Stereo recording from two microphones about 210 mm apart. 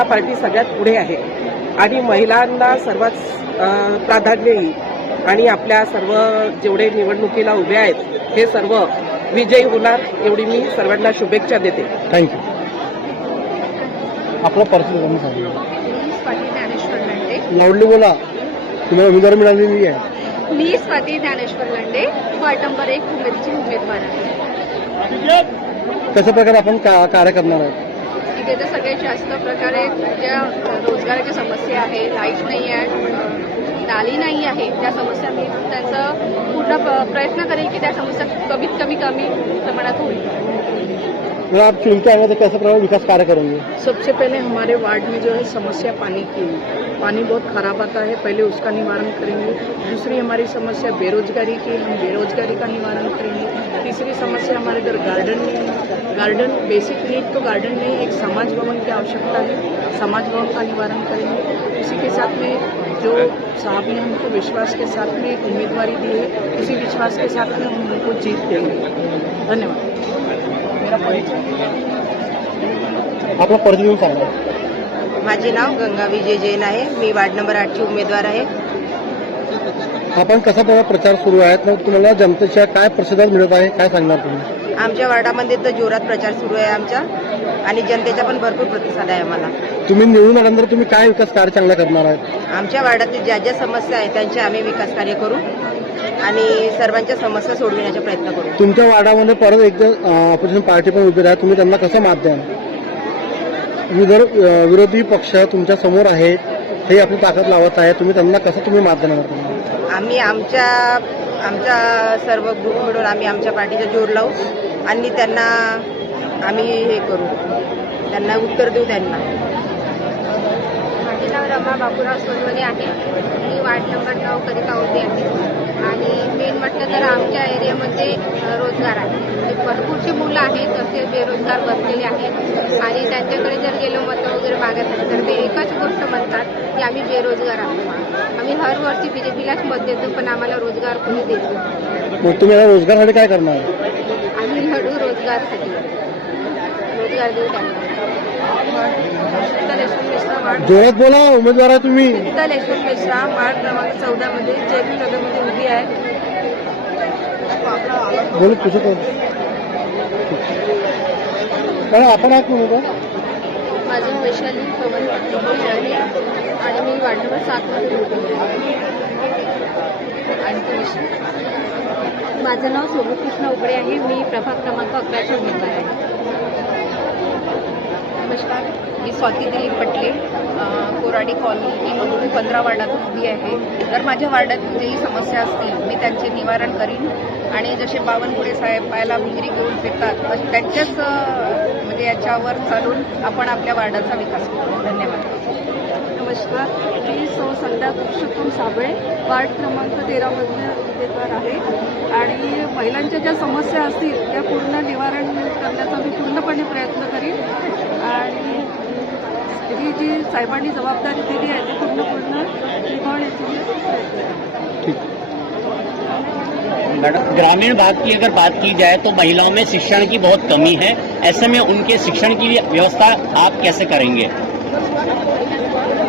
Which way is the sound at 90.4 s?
50° left (ahead or behind).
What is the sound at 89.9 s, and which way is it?
Speech, 55° left (ahead or behind).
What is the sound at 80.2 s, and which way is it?
Speech, 50° left (ahead or behind).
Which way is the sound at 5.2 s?
10° left (ahead or behind).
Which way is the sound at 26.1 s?
50° left (ahead or behind).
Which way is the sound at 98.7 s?
50° left (ahead or behind).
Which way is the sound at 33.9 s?
Centre (ahead or behind).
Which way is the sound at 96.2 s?
Centre (ahead or behind).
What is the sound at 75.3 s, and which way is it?
Speech, centre (ahead or behind).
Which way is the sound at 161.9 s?
45° left (ahead or behind).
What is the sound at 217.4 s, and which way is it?
Speech, 45° right (ahead or behind).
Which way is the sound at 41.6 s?
50° left (ahead or behind).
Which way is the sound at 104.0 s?
50° left (ahead or behind).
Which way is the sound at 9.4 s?
5° left (ahead or behind).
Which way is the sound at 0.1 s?
10° left (ahead or behind).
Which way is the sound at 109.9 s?
5° left (ahead or behind).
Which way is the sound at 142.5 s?
45° left (ahead or behind).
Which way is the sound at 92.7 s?
Centre (ahead or behind).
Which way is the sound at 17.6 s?
50° left (ahead or behind).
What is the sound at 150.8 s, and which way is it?
A man's voice, 50° left (ahead or behind).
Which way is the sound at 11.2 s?
5° left (ahead or behind).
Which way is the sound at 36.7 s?
Centre (ahead or behind).